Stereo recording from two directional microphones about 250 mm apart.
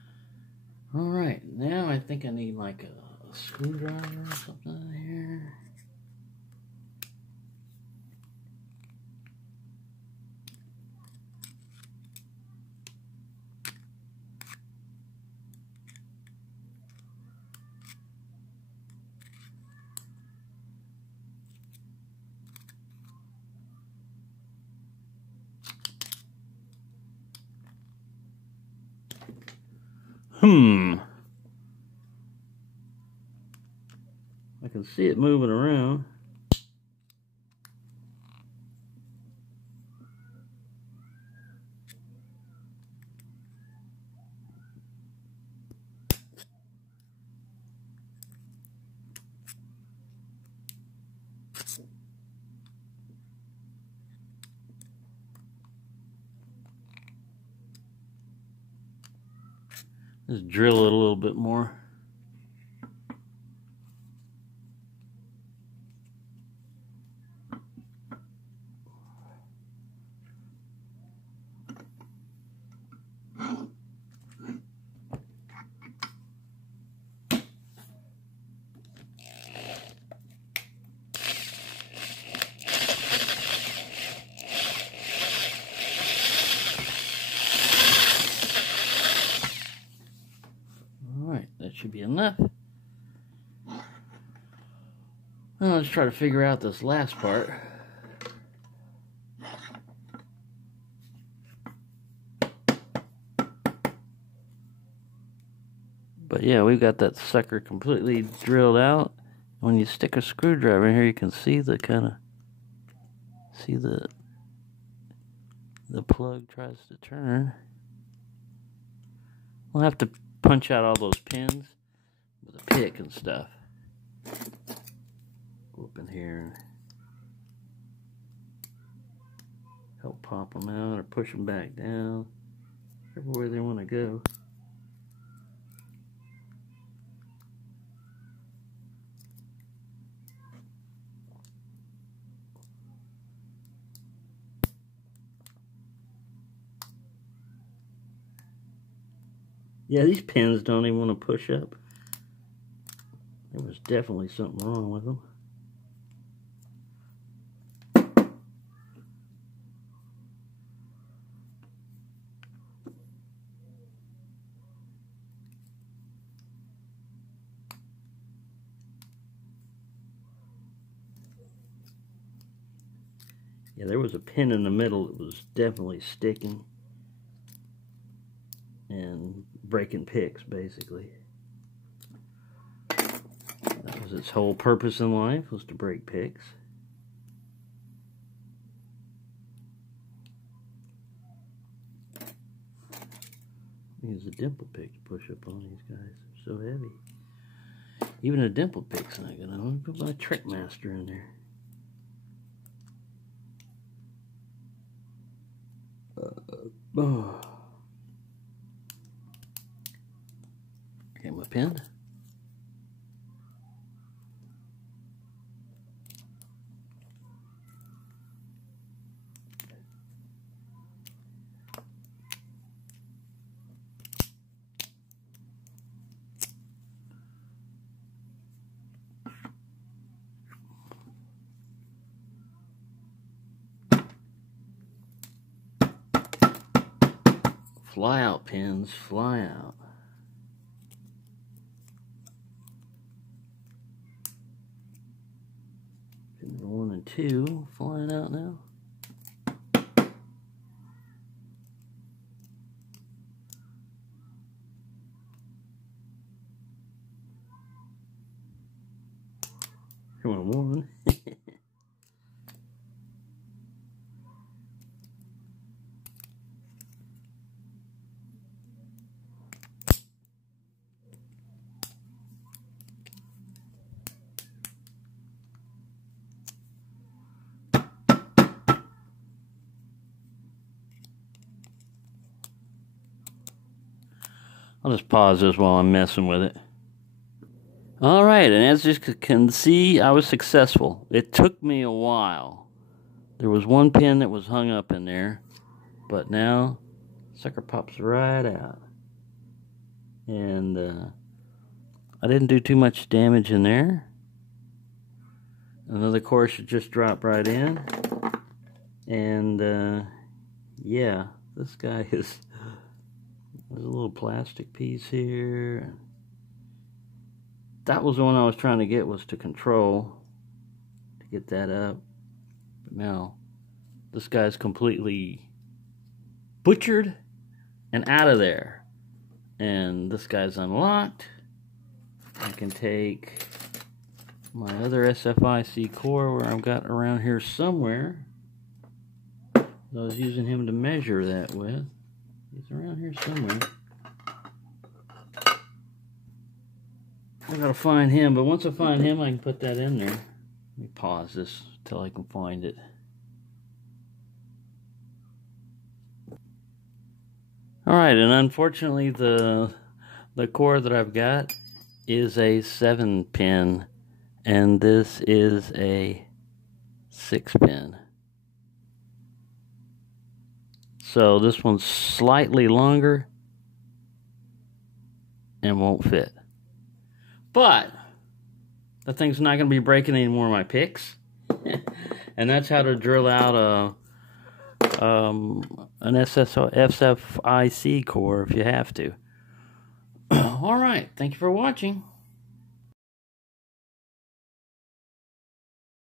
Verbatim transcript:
Alright, now I think I need like a, a screwdriver or something in here. Hmm. I can see it moving around. Just drill it a little bit more. Should be enough. Now let's try to figure out this last part. But yeah, we've got that sucker completely drilled out. When you stick a screwdriver in here, you can see the kind of see the the plug tries to turn. We'll have to punch out all those pins with a pick and stuff. Go up in here and help pop them out or push them back down, everywhere they want to go. Yeah, these pins don't even want to push up. There was definitely something wrong with them. Yeah, there was a pin in the middle that was definitely sticking and breaking picks, basically. That was its whole purpose in life, was to break picks. Use a dimple pick to push up on these guys. They're so heavy. Even a dimple pick's not gonna. I'm gonna put my Trickmaster in there. Uh, oh. Okay, my pen. Fly out, pins, fly out. Pin number one and two flying out now. Come on, one. I'll just pause this while I'm messing with it. Alright, and as you can see, I was successful. It took me a while. There was one pin that was hung up in there, but now, sucker pops right out. And uh, I didn't do too much damage in there. Another core should just drop right in. And uh, yeah, this guy is... There's a little plastic piece here. That was the one I was trying to get, was to control, to get that up. But now, this guy's completely butchered and out of there. And this guy's unlocked. I can take my other S F I C core where I've got around here somewhere. I was using him to measure that with. He's around here somewhere. I gotta find him, but once I find him, I can put that in there. Let me pause this until I can find it. Alright, and unfortunately the the core that I've got is a seven pin, and this is a six pin. So this one's slightly longer and won't fit. But the thing's not going to be breaking any more of my picks. And that's how to drill out a um, an S F I C core if you have to. Alright, thank you for watching.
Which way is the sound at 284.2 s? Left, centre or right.
Left.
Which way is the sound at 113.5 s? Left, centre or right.
Left.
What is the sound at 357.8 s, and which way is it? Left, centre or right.
Speech, left.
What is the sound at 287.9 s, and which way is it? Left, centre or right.
Speech, left.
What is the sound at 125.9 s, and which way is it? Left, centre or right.
Speech, left.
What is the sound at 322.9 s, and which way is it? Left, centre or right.
Speech, left.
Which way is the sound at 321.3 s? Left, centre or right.
Left.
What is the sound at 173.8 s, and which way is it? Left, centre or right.
Speech, left.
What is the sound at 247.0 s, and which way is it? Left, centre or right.
Speech, left.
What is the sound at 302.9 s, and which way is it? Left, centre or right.
Speech, left.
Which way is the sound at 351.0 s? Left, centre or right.
Left.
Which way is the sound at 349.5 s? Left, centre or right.
Left.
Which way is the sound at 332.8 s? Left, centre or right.
Left.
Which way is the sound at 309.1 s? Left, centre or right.
Left.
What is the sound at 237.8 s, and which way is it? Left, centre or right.
Speech, left.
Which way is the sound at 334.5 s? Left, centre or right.
Left.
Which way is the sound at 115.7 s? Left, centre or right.
Left.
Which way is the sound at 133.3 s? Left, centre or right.
Left.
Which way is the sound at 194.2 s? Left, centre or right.
Left.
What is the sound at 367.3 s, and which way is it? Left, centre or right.
Speech, left.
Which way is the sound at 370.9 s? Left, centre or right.
Left.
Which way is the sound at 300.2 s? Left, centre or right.
Left.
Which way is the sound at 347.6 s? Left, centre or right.
Left.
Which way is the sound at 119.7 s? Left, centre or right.
Left.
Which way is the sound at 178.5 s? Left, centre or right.
Left.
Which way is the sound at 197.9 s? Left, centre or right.
Left.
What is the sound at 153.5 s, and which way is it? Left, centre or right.
Speech, left.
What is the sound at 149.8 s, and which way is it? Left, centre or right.
Speech, left.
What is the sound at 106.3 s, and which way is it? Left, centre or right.
Speech, left.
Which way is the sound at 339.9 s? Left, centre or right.
Left.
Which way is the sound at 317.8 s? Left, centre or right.
Left.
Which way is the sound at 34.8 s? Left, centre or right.
Left.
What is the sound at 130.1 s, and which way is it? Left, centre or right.
Speech, left.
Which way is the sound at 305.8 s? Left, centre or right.
Left.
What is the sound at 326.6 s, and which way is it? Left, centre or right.
Speech, left.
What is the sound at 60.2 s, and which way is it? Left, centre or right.
Speech, left.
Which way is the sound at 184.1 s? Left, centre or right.
Left.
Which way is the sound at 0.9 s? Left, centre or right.
Left.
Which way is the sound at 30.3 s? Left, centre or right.
Left.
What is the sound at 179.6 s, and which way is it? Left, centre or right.
Speech, left.